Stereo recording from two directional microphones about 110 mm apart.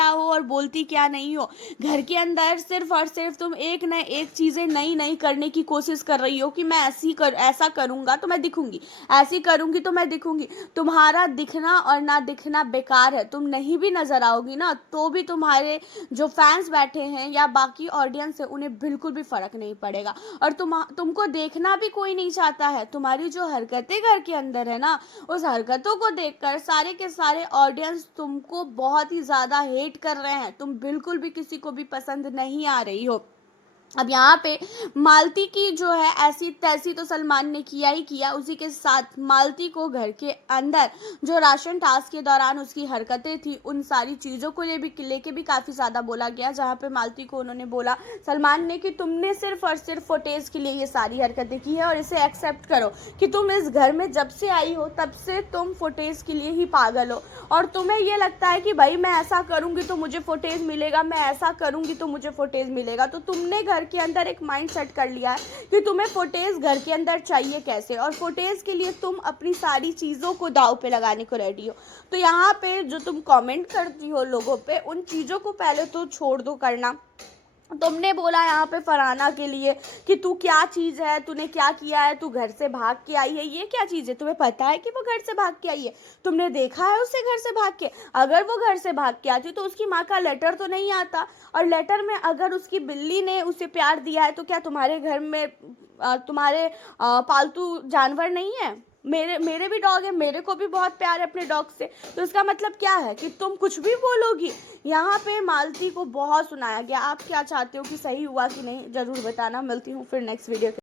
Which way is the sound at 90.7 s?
40° left (ahead or behind).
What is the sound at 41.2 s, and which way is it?
A woman's voice, 40° left (ahead or behind).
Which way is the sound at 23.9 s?
60° left (ahead or behind).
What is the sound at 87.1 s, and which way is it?
Speech, 55° left (ahead or behind).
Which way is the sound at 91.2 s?
25° left (ahead or behind).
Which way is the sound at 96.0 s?
40° left (ahead or behind).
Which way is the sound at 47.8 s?
25° left (ahead or behind).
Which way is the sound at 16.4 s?
50° left (ahead or behind).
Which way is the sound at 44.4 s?
35° left (ahead or behind).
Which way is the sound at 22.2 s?
45° left (ahead or behind).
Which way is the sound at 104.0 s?
10° left (ahead or behind).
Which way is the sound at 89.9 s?
20° left (ahead or behind).